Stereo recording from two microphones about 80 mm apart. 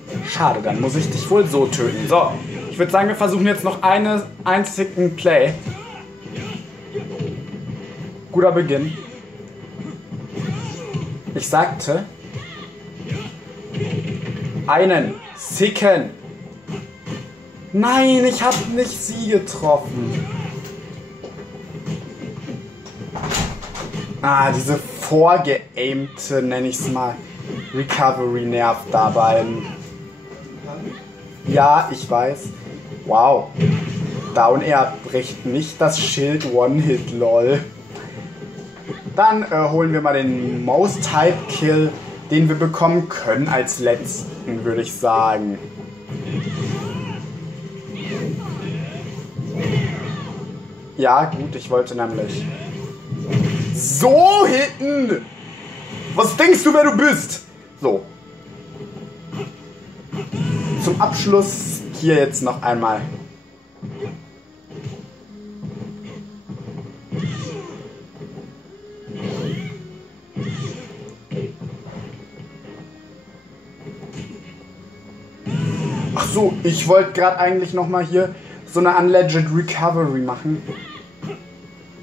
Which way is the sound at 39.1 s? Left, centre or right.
Right.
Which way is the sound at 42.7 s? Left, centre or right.
Right.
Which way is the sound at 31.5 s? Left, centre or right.
Centre.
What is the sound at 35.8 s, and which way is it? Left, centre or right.
Speech, right.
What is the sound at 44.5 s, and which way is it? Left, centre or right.
Speech, centre.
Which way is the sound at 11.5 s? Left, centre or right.
Right.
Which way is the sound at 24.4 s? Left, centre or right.
Right.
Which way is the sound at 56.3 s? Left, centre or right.
Centre.